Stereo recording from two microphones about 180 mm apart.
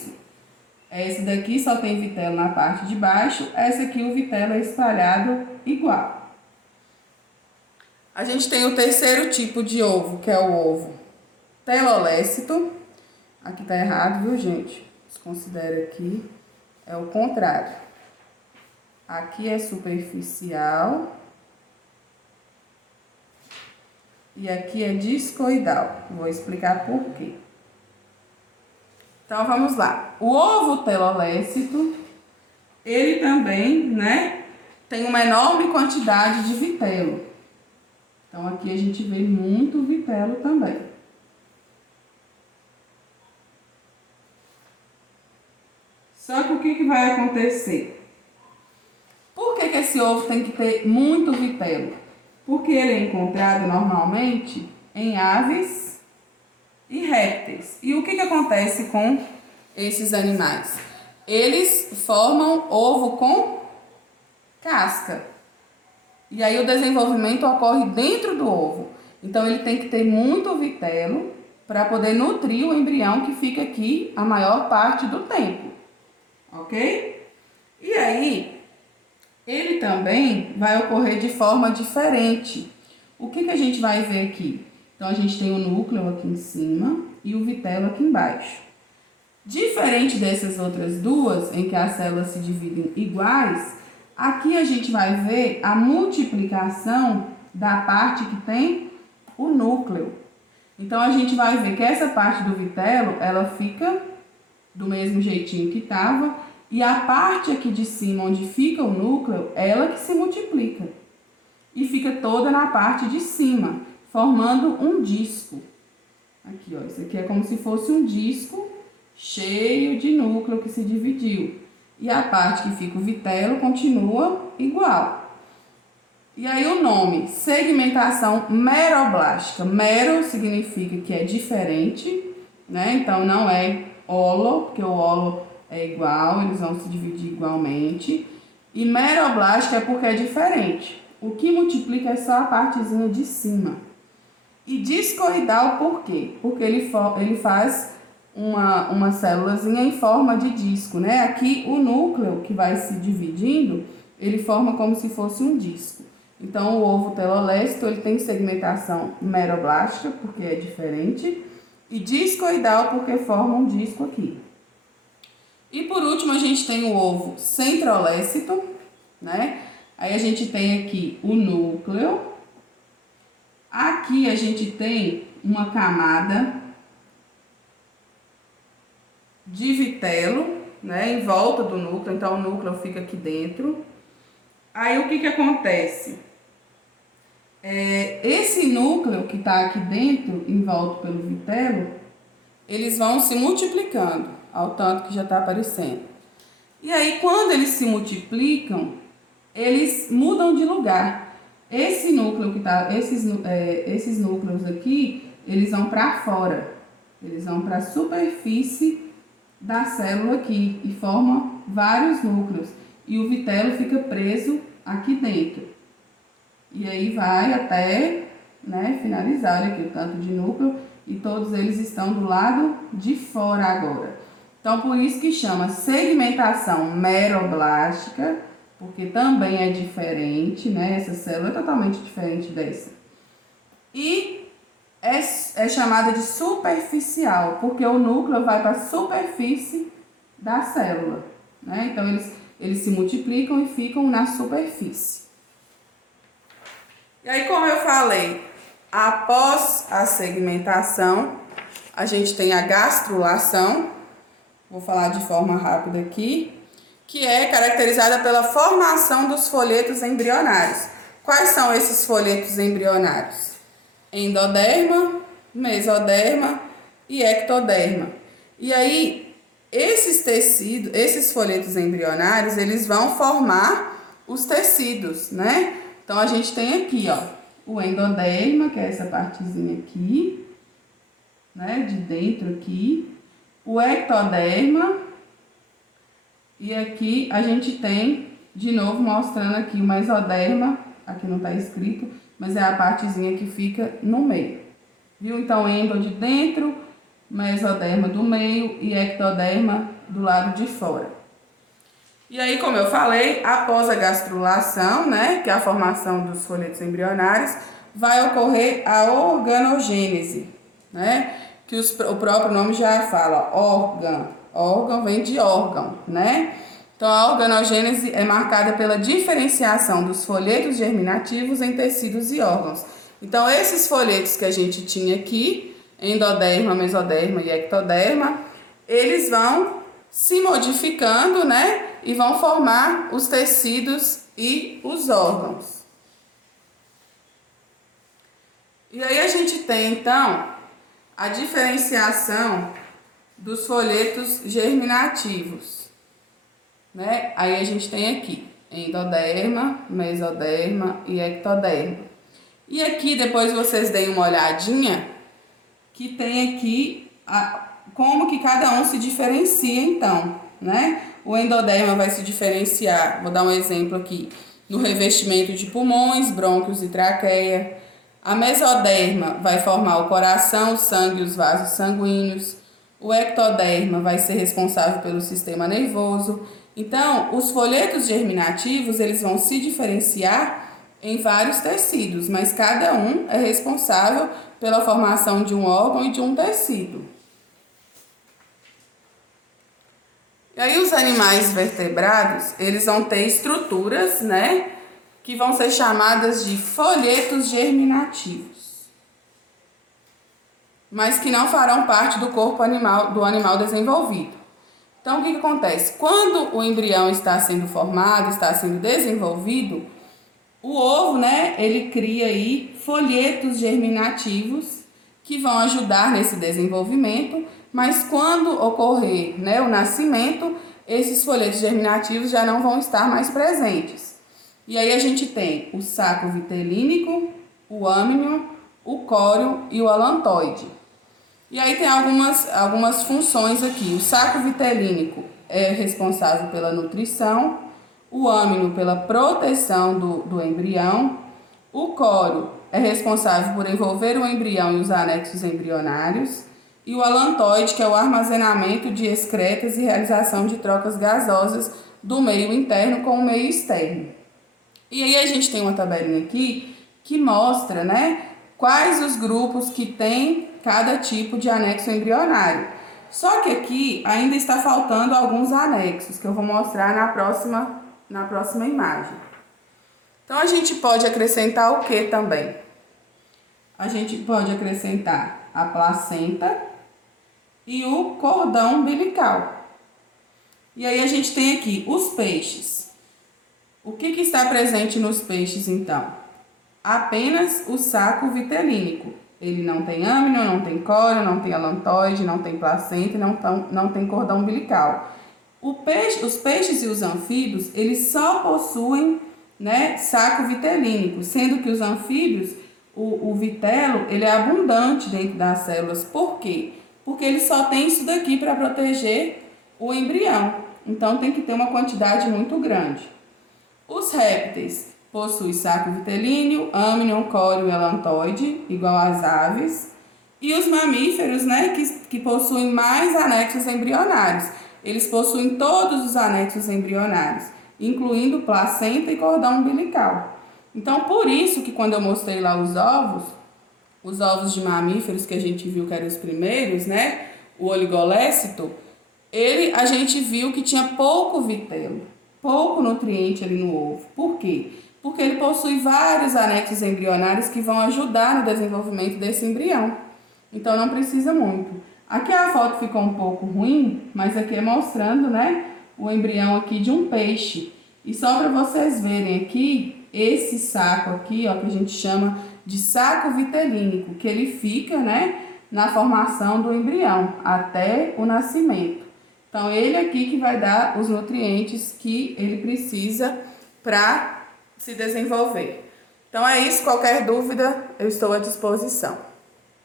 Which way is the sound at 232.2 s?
20° left (ahead or behind).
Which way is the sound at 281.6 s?
25° left (ahead or behind).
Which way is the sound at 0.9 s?
30° left (ahead or behind).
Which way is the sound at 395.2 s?
10° left (ahead or behind).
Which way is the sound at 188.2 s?
25° left (ahead or behind).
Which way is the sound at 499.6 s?
30° left (ahead or behind).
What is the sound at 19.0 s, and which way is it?
Speech, 25° left (ahead or behind).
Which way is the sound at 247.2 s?
15° left (ahead or behind).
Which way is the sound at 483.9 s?
25° left (ahead or behind).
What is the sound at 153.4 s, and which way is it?
Speech, 25° left (ahead or behind).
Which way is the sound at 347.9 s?
25° left (ahead or behind).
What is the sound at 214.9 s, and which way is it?
A woman's voice, 25° left (ahead or behind).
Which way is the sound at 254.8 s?
30° left (ahead or behind).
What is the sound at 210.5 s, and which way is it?
A woman's voice, 25° left (ahead or behind).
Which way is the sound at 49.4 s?
25° left (ahead or behind).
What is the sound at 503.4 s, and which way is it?
A woman's voice, 30° left (ahead or behind).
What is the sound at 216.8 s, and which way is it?
A woman's voice, 20° left (ahead or behind).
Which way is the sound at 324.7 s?
20° left (ahead or behind).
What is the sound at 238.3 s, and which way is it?
A woman's voice, 25° left (ahead or behind).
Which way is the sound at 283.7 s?
25° left (ahead or behind).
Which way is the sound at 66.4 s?
20° left (ahead or behind).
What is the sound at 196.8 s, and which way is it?
Speech, 15° left (ahead or behind).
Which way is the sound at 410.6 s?
35° left (ahead or behind).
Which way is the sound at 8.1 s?
15° left (ahead or behind).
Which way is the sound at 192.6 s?
25° left (ahead or behind).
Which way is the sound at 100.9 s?
20° left (ahead or behind).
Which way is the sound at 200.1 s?
25° left (ahead or behind).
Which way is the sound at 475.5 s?
25° left (ahead or behind).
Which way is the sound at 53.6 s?
25° left (ahead or behind).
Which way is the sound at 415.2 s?
25° left (ahead or behind).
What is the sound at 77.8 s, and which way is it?
A woman's voice, 15° left (ahead or behind).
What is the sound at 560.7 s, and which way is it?
A woman's voice, 30° left (ahead or behind).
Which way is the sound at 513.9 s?
30° left (ahead or behind).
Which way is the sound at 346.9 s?
25° left (ahead or behind).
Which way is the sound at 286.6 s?
20° left (ahead or behind).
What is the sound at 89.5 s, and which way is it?
A woman's voice, 25° left (ahead or behind).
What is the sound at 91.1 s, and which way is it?
A woman's voice, 25° left (ahead or behind).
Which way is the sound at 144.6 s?
20° left (ahead or behind).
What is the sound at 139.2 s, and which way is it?
Speech, 20° left (ahead or behind).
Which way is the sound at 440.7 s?
25° left (ahead or behind).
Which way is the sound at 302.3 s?
Centre (ahead or behind).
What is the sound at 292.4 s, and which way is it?
A man's voice, 20° left (ahead or behind).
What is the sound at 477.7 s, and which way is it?
A woman's voice, 30° left (ahead or behind).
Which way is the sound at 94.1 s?
20° left (ahead or behind).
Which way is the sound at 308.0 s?
30° left (ahead or behind).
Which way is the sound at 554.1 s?
25° left (ahead or behind).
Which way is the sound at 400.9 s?
25° left (ahead or behind).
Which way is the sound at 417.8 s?
25° left (ahead or behind).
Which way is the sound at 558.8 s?
25° left (ahead or behind).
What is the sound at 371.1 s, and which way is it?
A woman's voice, 25° left (ahead or behind).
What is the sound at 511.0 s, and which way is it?
A woman's voice, 35° left (ahead or behind).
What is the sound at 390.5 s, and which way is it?
A woman's voice, 15° left (ahead or behind).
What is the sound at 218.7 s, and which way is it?
A woman's voice, 20° left (ahead or behind).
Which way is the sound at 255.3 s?
30° left (ahead or behind).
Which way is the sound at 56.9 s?
15° left (ahead or behind).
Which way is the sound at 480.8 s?
30° left (ahead or behind).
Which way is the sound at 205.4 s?
25° left (ahead or behind).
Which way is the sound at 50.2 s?
25° left (ahead or behind).